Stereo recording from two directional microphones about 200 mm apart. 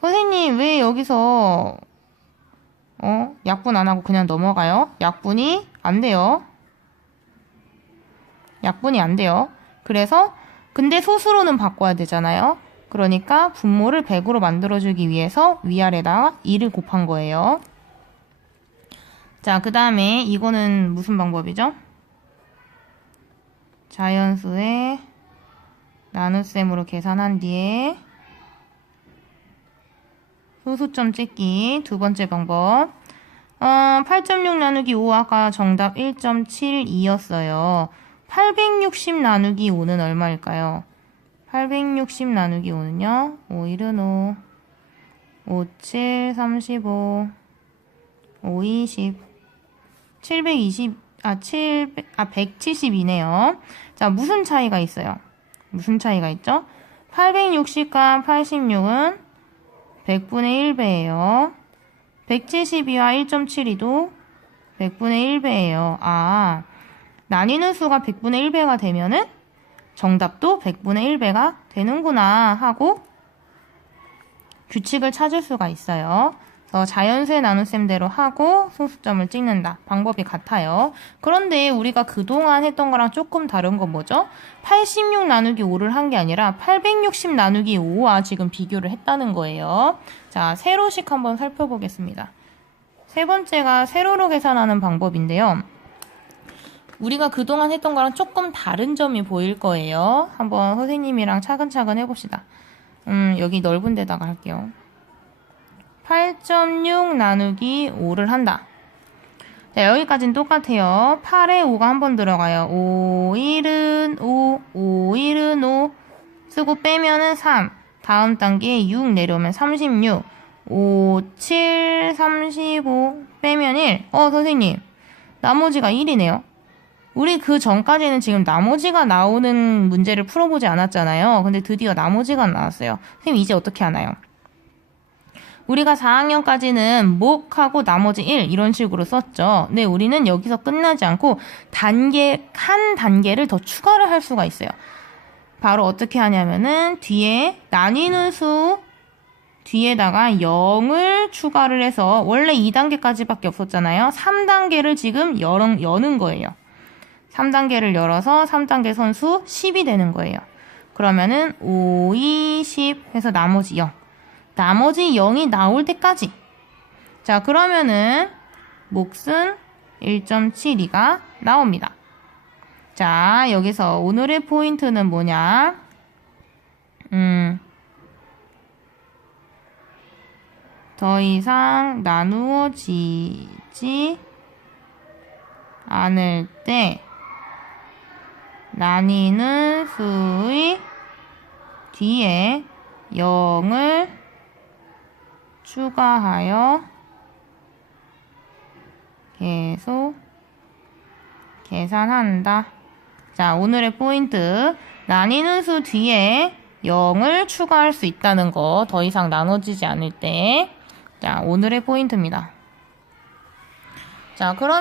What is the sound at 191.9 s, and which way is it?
A woman's voice, 40° right (ahead or behind).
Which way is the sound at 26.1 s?
40° right (ahead or behind).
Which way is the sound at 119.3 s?
45° right (ahead or behind).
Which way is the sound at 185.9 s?
40° right (ahead or behind).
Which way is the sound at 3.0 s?
40° right (ahead or behind).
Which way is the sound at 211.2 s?
40° right (ahead or behind).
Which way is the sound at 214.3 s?
20° right (ahead or behind).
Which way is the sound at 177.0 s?
45° right (ahead or behind).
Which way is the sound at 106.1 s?
40° right (ahead or behind).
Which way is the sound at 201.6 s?
40° right (ahead or behind).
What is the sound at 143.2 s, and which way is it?
Speech, 40° right (ahead or behind).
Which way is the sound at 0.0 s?
35° right (ahead or behind).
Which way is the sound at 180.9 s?
40° right (ahead or behind).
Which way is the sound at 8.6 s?
35° right (ahead or behind).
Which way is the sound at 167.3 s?
40° right (ahead or behind).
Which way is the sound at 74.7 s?
35° right (ahead or behind).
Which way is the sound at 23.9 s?
35° right (ahead or behind).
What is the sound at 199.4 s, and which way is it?
A woman's voice, 40° right (ahead or behind).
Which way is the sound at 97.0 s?
30° right (ahead or behind).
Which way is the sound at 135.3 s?
40° right (ahead or behind).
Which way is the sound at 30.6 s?
40° right (ahead or behind).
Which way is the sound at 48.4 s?
40° right (ahead or behind).